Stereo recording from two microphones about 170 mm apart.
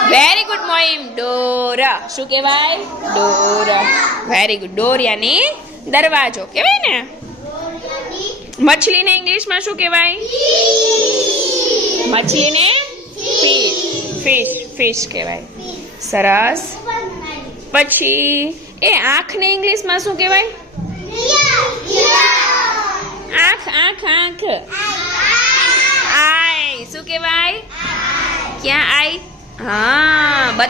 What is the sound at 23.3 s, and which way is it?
Music, 10° right (ahead or behind).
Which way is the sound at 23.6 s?
25° right (ahead or behind).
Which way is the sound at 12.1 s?
35° right (ahead or behind).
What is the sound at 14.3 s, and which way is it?
A woman's voice, 10° right (ahead or behind).